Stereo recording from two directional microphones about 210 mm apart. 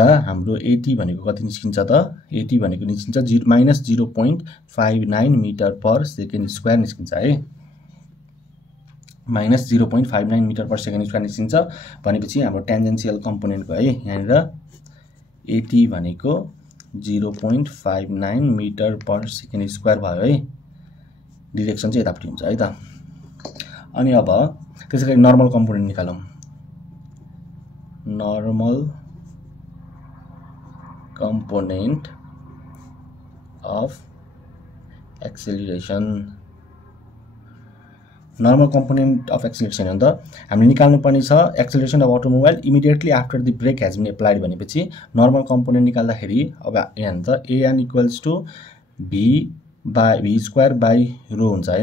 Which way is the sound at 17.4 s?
30° left (ahead or behind).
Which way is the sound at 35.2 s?
25° left (ahead or behind).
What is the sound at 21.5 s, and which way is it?
Speech, 30° left (ahead or behind).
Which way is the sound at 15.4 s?
25° left (ahead or behind).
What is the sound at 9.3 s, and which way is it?
Speech, 25° left (ahead or behind).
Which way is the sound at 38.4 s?
40° left (ahead or behind).